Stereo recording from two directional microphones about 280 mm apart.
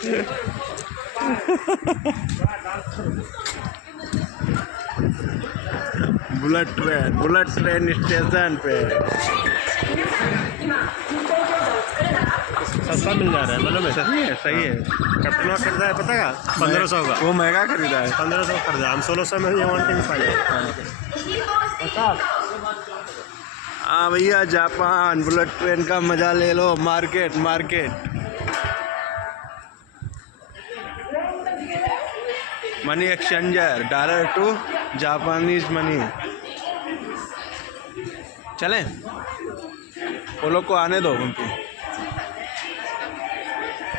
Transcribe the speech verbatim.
Bullet train bullet train station पे सस्ता मिल जा रहा है, मतलब सही है सही है। कितना खरीदा है पता है? पंद्रह सौ का। वो महंगा खरीदा है, पंद्रह सौ खरीदा। हम सोलह सौ में ये वारंटी में पाए। हाँ भैया, जापान बुलेट ट्रेन का मजा ले लो। Market market money exchanger, dollar to Japanese money. चलें, वो लोग को आने दो उनको।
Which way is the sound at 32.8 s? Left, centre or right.
Left.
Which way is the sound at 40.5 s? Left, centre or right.
Centre.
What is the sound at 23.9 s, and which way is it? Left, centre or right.
A man's voice, left.